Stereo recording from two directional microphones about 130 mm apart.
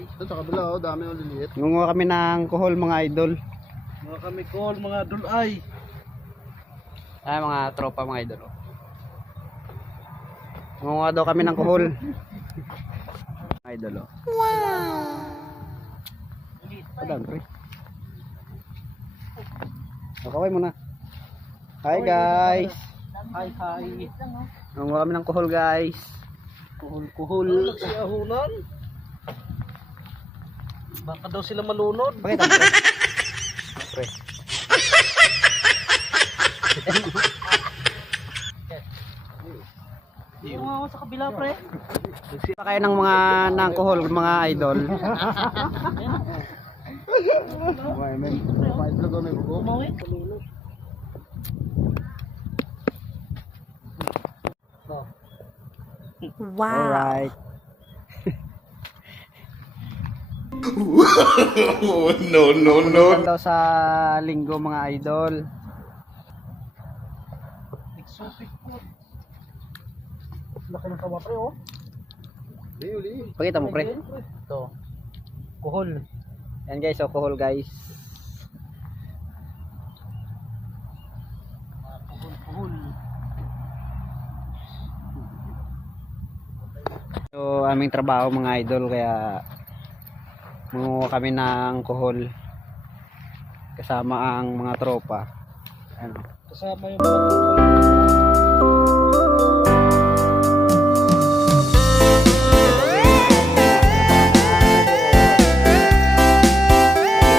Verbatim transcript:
Ito sa kabila, oh, dami o liliit. Ngunguha kami ng kohol mga idol. Ngunguha kami kohol mga idol ay. Ay mga tropa mga idol. Oh. Ngunguha daw kami ng kohol. Idol. Oh. Wow. Padang pre. Nakaway mo na. Hi guys. Hi hi. Ngunguha kami ng kohol guys. Kohol kohol. Si ahunan. Baka daw sila malunod. Pakita mo. Pre. Yung mga sa kabila pre. Sila kayo ng mga nangkuhol mga idol. Okay men. Fight lang kami bugo. Wow. Alright. no no no. Daw sa linggo mga idol. Exotic food. Laki ng kawa pre oh. Uli. Pakita mo pre. Ito. Kuhol. Yan guys, oh kuhol guys. Kuhol kuhol. So aming trabaho mga idol kaya mangunguha kami ng kohol kasama ang mga tropa. Ano? Kasama yung mga tropa.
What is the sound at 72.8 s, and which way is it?
Speech, 20° right (ahead or behind).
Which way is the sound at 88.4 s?
15° right (ahead or behind).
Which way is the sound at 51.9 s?
25° left (ahead or behind).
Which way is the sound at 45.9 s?
40° left (ahead or behind).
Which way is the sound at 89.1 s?
Centre (ahead or behind).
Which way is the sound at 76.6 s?
10° right (ahead or behind).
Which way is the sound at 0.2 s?
10° left (ahead or behind).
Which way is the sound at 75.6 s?
65° right (ahead or behind).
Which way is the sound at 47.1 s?
45° left (ahead or behind).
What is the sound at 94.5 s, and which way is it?
Speech, centre (ahead or behind).